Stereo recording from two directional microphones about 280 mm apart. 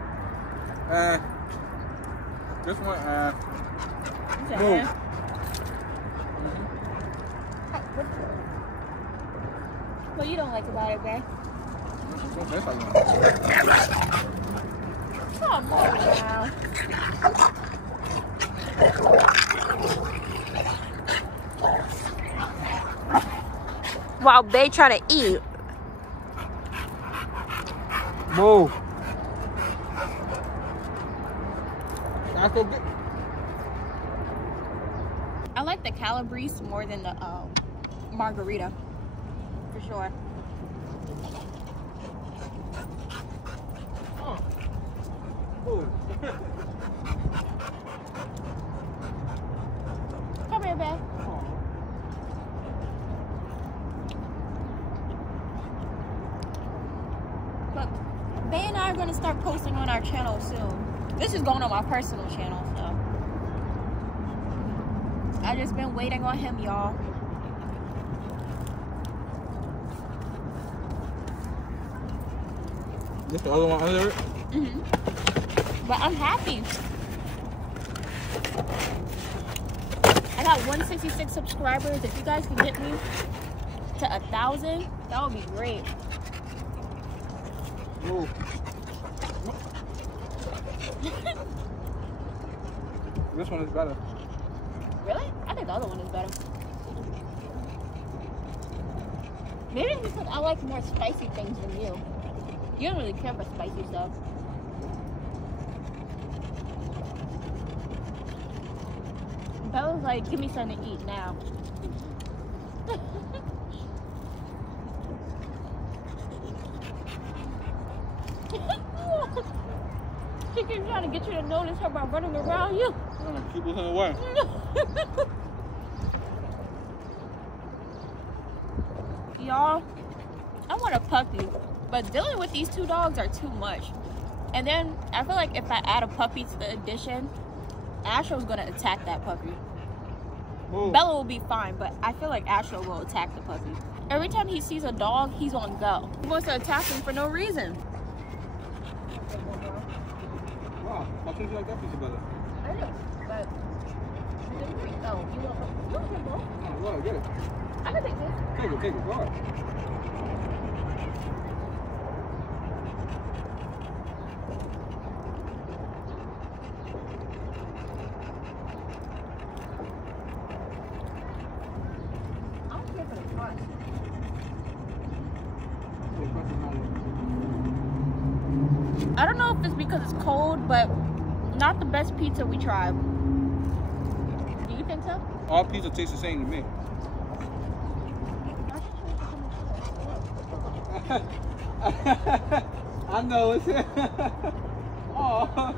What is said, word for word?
Uh, this one, uh, move. Mm-hmm. What you don't like about it, babe? That's how you want it. Come on now. While Bae trying to eat. Move. I like the Calabrese more than the um, margarita, for sure. Oh. Come here, babe. But Bae and I are going to start posting on our channel soon. This is going on my personal channel, so I just been waiting on him, y'all. This the other one under it? Mm-hmm. But I'm happy. I got one sixty-six subscribers. If you guys can get me to a thousand, that would be great. Ooh. This one is better. Really? I think the other one is better. Maybe it's because I like more spicy things than you. You don't really care for spicy stuff. Bella's like, give me something to eat now. She keeps trying to get you to notice her by running around you. I'm gonna keep looking away. Y'all, I want a puppy, but dealing with these two dogs are too much. And then I feel like if I add a puppy to the addition, Astro gonna attack that puppy. Ooh. Bella will be fine, but I feel like Astro will attack the puppy. Every time he sees a dog, he's on go. He wants to attack him for no reason. Wow, how can you like that piece of butter? I know, but you didn't drink. Oh, you want to? You want to go? Oh, well, get it. I can take this. Take it, take it, go ahead. I don't care for the crust. I don't know if it's because it's cold, but not the best pizza we tried. Do you think so? All pizza tastes the same to me. I know it's oh.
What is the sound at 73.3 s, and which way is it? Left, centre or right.
Speech, centre.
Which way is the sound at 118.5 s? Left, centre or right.
Centre.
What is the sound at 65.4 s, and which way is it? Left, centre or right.
Speech, centre.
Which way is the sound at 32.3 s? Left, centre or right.
Left.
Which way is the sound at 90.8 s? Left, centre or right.
Centre.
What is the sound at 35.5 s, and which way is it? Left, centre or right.
Vehicle, centre.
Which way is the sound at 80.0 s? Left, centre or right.
Centre.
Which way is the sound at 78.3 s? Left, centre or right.
Centre.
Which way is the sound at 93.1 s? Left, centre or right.
Centre.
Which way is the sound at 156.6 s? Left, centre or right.
Centre.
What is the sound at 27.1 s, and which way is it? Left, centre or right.
Dog, centre.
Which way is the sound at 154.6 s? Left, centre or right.
Centre.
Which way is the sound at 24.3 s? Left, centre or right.
Centre.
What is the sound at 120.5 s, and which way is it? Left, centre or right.
Speech, centre.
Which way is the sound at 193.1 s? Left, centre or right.
Centre.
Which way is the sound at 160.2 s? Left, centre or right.
Centre.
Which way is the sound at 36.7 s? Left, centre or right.
Centre.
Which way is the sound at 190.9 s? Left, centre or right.
Centre.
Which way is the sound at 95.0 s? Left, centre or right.
Centre.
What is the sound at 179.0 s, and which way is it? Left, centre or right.
Speech, centre.